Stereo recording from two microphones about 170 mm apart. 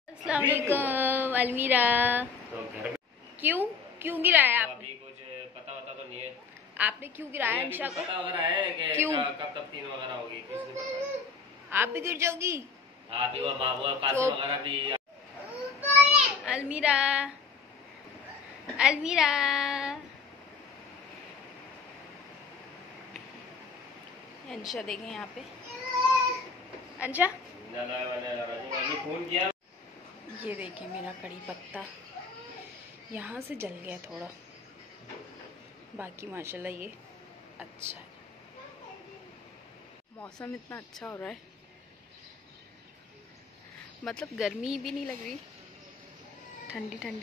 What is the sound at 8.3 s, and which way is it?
Speech, 30° right (ahead or behind).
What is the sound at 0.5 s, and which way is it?
Speech, 15° right (ahead or behind).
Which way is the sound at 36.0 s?
15° right (ahead or behind).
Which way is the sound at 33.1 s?
10° right (ahead or behind).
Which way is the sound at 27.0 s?
10° right (ahead or behind).